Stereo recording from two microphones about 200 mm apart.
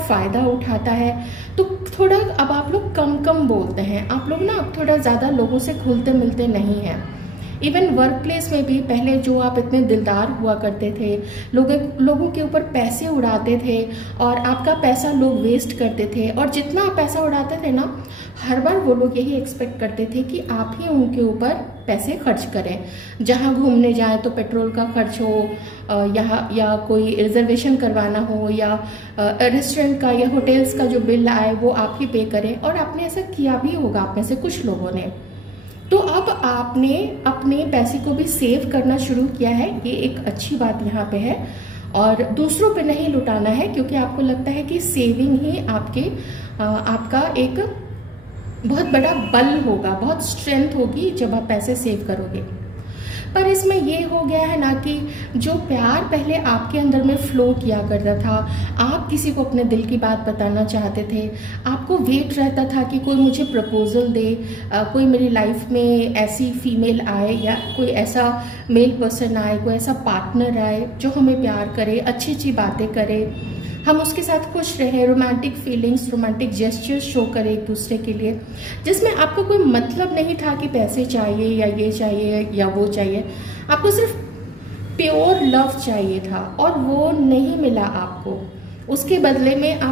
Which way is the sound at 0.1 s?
40° right (ahead or behind).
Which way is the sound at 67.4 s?
40° right (ahead or behind).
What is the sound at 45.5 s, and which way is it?
A woman's voice, 40° right (ahead or behind).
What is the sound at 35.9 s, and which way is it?
A woman's voice, 40° right (ahead or behind).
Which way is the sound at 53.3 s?
40° right (ahead or behind).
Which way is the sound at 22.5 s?
40° right (ahead or behind).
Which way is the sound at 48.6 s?
40° right (ahead or behind).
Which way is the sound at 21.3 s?
40° right (ahead or behind).